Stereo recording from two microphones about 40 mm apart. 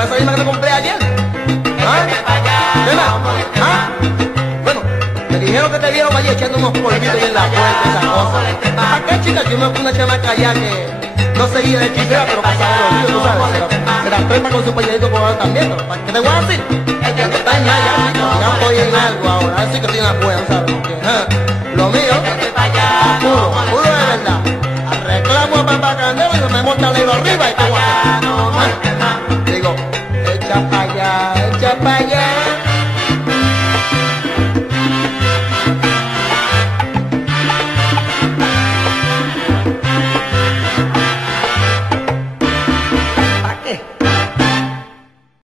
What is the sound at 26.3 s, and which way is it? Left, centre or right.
Music, centre.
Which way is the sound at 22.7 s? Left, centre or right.
Centre.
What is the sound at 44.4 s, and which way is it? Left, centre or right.
Music, centre.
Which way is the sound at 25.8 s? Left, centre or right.
Left.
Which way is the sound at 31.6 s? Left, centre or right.
Centre.